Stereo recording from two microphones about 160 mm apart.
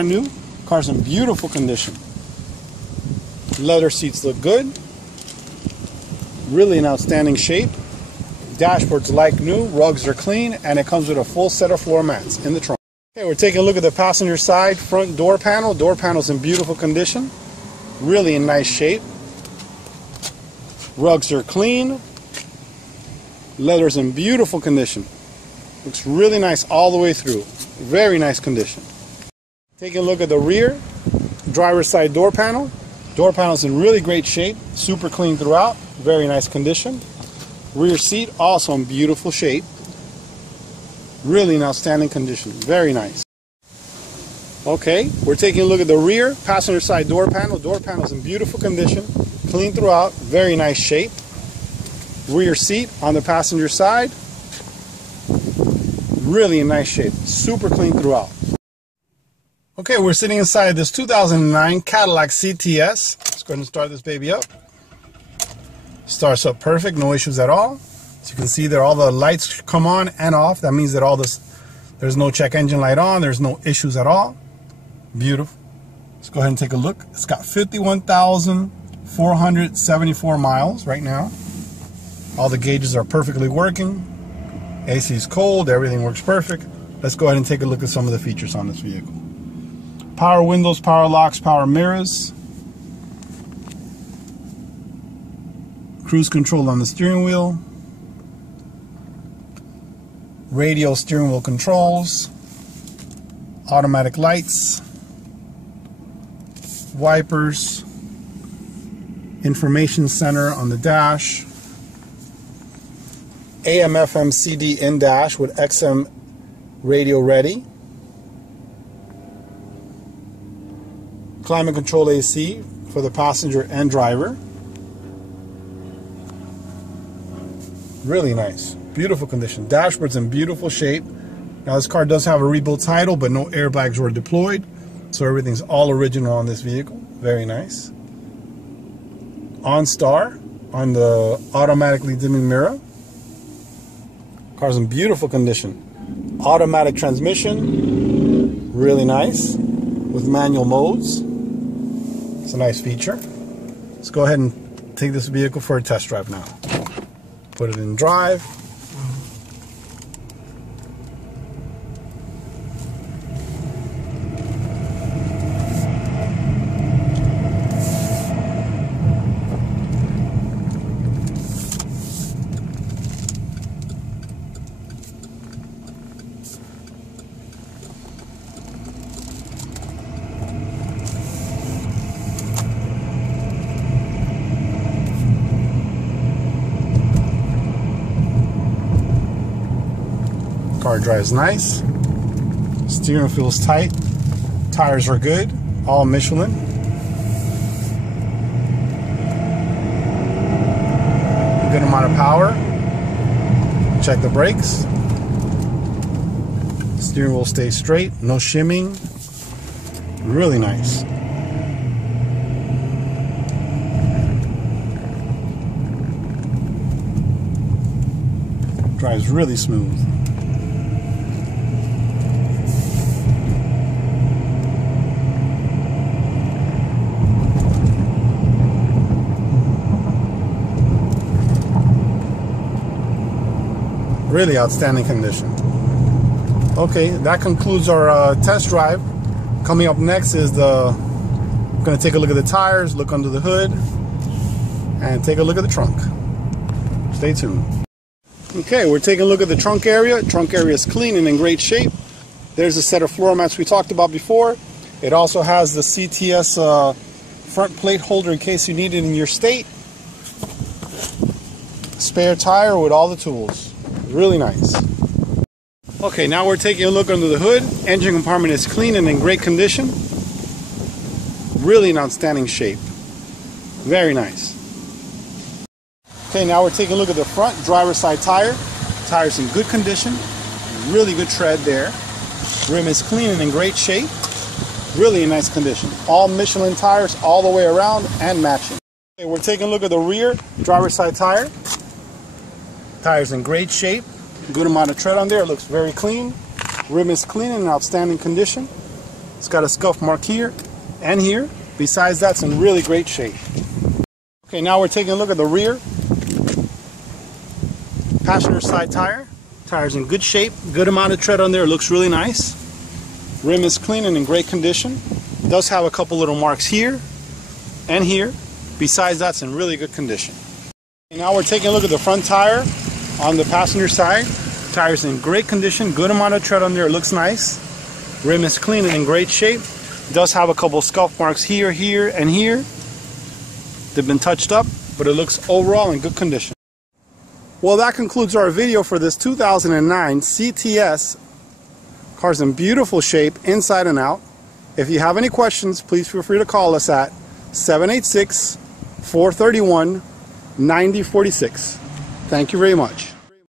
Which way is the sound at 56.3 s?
10° right (ahead or behind).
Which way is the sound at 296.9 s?
10° right (ahead or behind).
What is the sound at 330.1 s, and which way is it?
Speech, 5° right (ahead or behind).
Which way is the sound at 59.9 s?
5° left (ahead or behind).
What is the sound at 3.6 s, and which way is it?
Speech, centre (ahead or behind).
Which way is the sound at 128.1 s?
15° right (ahead or behind).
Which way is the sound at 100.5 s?
Centre (ahead or behind).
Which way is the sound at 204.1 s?
10° right (ahead or behind).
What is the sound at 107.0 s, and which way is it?
Speech, 5° right (ahead or behind).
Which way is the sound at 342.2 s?
Centre (ahead or behind).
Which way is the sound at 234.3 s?
20° right (ahead or behind).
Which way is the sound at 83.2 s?
20° right (ahead or behind).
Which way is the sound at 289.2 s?
15° left (ahead or behind).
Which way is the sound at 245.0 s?
20° right (ahead or behind).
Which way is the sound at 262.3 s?
30° right (ahead or behind).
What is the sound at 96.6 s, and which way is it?
Speech, 10° left (ahead or behind).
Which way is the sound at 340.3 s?
25° right (ahead or behind).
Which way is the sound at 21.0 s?
5° right (ahead or behind).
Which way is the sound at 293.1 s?
20° right (ahead or behind).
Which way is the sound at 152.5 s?
5° right (ahead or behind).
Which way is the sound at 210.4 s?
30° right (ahead or behind).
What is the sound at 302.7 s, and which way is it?
Speech, 5° right (ahead or behind).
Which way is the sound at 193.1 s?
25° right (ahead or behind).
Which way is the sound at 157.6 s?
20° right (ahead or behind).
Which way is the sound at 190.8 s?
15° right (ahead or behind).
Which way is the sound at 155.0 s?
10° left (ahead or behind).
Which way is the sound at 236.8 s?
20° right (ahead or behind).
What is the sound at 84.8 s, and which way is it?
Speech, centre (ahead or behind).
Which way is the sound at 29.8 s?
10° right (ahead or behind).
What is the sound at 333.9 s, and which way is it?
Speech, 5° right (ahead or behind).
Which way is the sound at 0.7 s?
5° right (ahead or behind).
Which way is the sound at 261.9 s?
5° right (ahead or behind).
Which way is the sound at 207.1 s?
15° right (ahead or behind).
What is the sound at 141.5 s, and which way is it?
A man's voice, 10° right (ahead or behind).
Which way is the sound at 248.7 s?
5° right (ahead or behind).